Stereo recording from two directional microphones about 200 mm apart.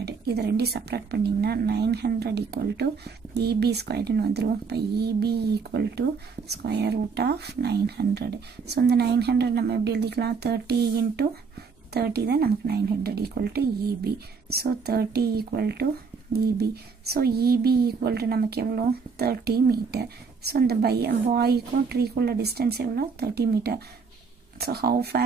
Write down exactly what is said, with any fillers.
இது ரெண்டையும் சப்ராக்ட் பண்ணிங்கன்னா nine hundred equal to EB ஸ்கொயர்டுன்னு வந்துடும். இப்போ EB equal to square root of nine hundred. So இந்த நைன் ஹண்ட்ரட் நம்ம எப்படி எழுதிக்கலாம், தேர்ட்டி இன்ட்டு தேர்ட்டி தான் நமக்கு nine hundred equal to EB. So thirty equal to EB. So EB equal to நமக்கு எவ்வளோ, தேர்ட்டி மீட்டர். ஸோ இந்த by பாய்க்கும் ட்ரீக்குள்ள distance எவ்வளோ, thirty metre. So how fair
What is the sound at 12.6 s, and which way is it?
Speech, 50° right (ahead or behind).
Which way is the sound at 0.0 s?
55° right (ahead or behind).